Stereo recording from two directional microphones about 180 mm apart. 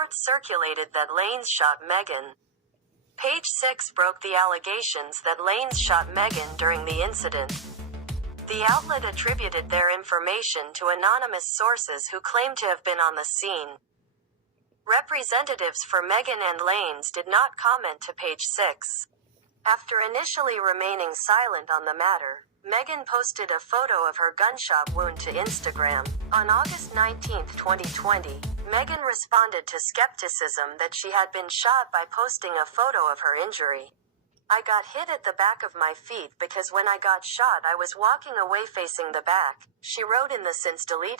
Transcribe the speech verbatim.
circulated that Lanez shot Megan. Page Six broke the allegations that Lanez shot Megan during the incident. The outlet attributed their information to anonymous sources who claimed to have been on the scene. Representatives for Megan and Lanez did not comment to Page Six. After initially remaining silent on the matter, Megan posted a photo of her gunshot wound to Instagram. On August nineteenth, twenty twenty, Megan responded to skepticism that she had been shot by posting a photo of her injury. "I got hit at the back of my feet because when I got shot I was walking away facing the back," she wrote in the since-deleted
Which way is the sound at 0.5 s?
40° right (ahead or behind).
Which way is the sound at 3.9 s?
35° right (ahead or behind).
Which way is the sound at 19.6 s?
35° right (ahead or behind).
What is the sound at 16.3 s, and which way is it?
Speech, 35° right (ahead or behind).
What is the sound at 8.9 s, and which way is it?
Speech, 35° right (ahead or behind).